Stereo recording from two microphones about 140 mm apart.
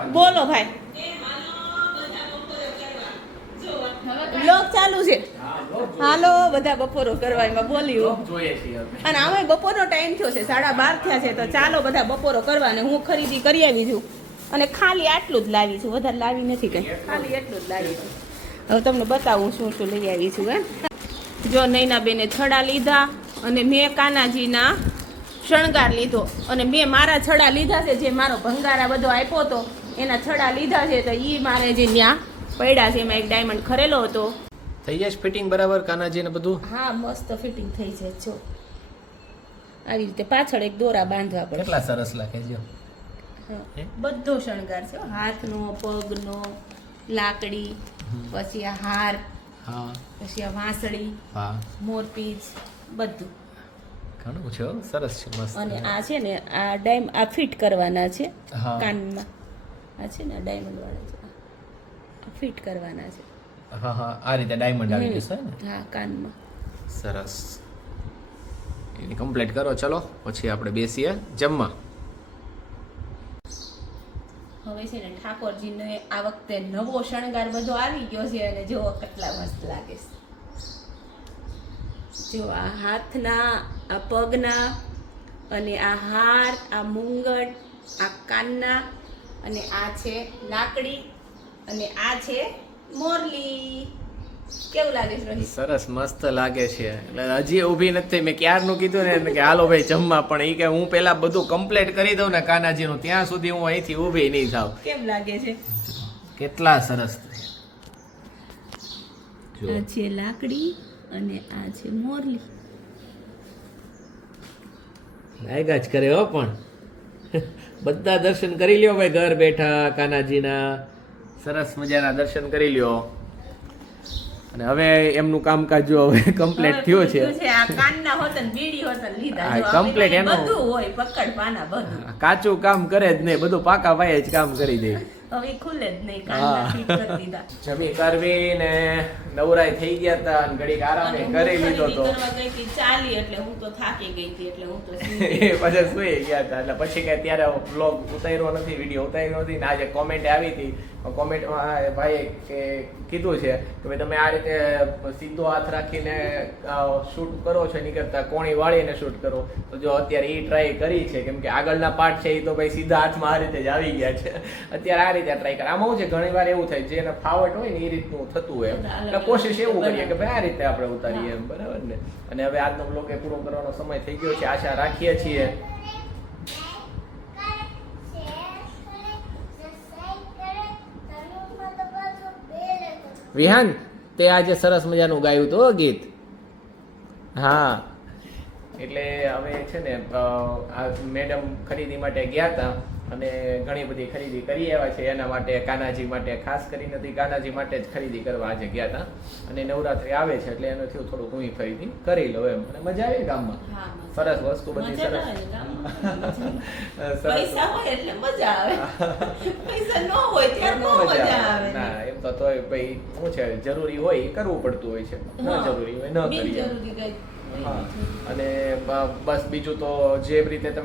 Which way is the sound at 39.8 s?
90° right.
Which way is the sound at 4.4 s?
25° right (ahead or behind).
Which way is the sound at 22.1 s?
10° right (ahead or behind).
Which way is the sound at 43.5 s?
85° right.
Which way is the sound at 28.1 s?
5° right (ahead or behind).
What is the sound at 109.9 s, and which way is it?
Speech, 90° right.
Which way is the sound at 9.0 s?
5° right (ahead or behind).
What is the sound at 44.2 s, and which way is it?
A woman's voice, centre (ahead or behind).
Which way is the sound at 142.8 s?
55° right (ahead or behind).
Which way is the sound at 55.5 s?
30° right (ahead or behind).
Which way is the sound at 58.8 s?
60° right (ahead or behind).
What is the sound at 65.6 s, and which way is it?
A woman's voice, 90° right.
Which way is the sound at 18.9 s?
15° right (ahead or behind).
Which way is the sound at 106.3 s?
15° left (ahead or behind).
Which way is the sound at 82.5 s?
90° right.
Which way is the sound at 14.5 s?
15° right (ahead or behind).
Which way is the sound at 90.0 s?
5° right (ahead or behind).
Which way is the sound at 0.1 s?
10° right (ahead or behind).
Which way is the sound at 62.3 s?
90° right.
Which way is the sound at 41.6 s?
25° left (ahead or behind).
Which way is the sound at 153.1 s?
15° right (ahead or behind).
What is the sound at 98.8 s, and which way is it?
A man's voice, 15° right (ahead or behind).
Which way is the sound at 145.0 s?
5° right (ahead or behind).